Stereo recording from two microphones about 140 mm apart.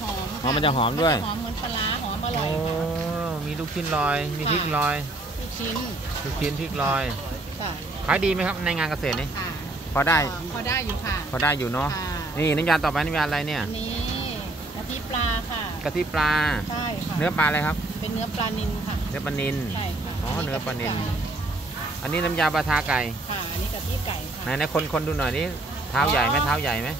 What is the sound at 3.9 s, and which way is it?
Speech, 10° right (ahead or behind).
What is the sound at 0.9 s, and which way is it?
Speech, 25° left (ahead or behind).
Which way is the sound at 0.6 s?
40° left (ahead or behind).